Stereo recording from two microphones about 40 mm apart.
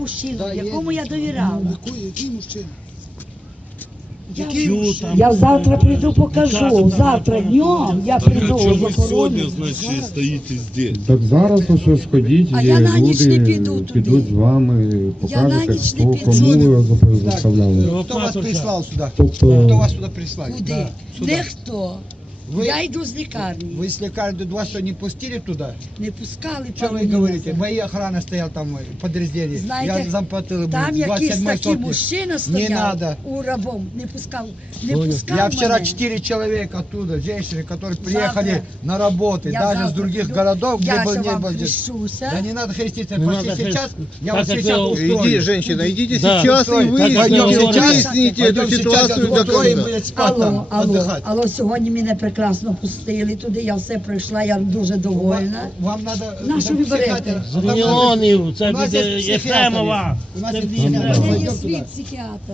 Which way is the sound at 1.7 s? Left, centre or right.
Left.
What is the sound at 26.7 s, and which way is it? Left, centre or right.
A man's voice, right.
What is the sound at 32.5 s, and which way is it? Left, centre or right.
A man's voice, right.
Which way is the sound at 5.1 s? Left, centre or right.
Left.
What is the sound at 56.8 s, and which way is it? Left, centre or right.
A man's voice, right.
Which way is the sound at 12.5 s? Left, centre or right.
Right.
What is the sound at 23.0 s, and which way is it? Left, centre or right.
A man's voice, right.